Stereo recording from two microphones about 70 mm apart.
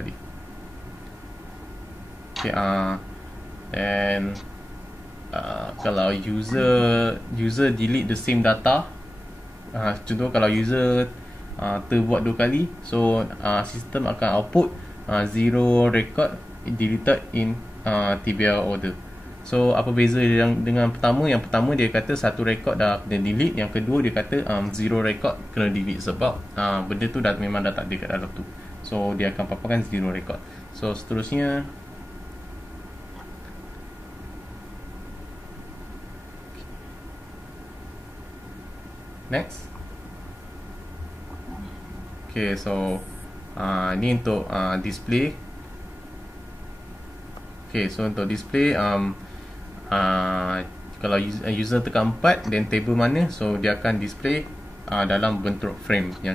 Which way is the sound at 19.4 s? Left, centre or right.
Centre.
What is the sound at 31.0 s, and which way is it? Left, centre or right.
Speech, centre.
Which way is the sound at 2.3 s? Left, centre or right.
Centre.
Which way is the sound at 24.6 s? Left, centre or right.
Centre.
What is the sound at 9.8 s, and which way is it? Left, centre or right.
Speech, centre.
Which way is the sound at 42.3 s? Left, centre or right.
Centre.